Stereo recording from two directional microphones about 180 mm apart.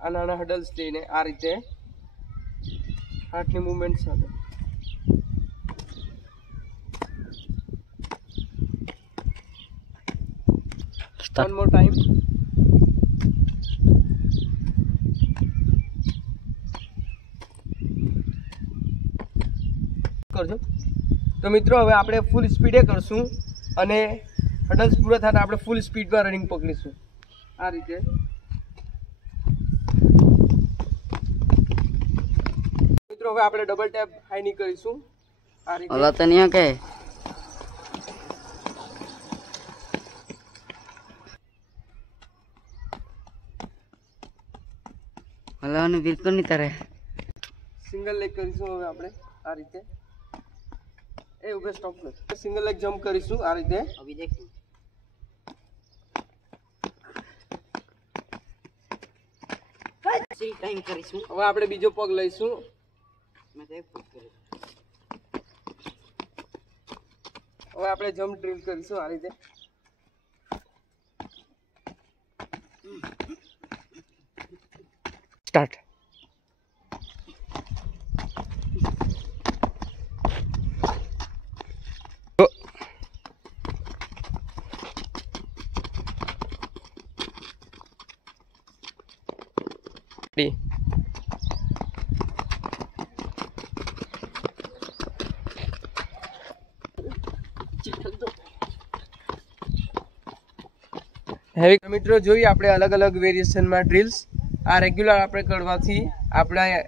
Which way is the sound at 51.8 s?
20° left (ahead or behind).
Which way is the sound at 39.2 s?
35° left (ahead or behind).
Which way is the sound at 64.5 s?
15° left (ahead or behind).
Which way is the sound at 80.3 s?
10° left (ahead or behind).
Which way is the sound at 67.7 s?
Centre (ahead or behind).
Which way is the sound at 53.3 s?
Centre (ahead or behind).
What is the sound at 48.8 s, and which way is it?
Speech, 15° left (ahead or behind).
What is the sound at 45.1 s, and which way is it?
Speech, 20° left (ahead or behind).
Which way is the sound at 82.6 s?
Centre (ahead or behind).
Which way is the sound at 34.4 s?
Centre (ahead or behind).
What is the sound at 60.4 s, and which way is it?
A man's voice, centre (ahead or behind).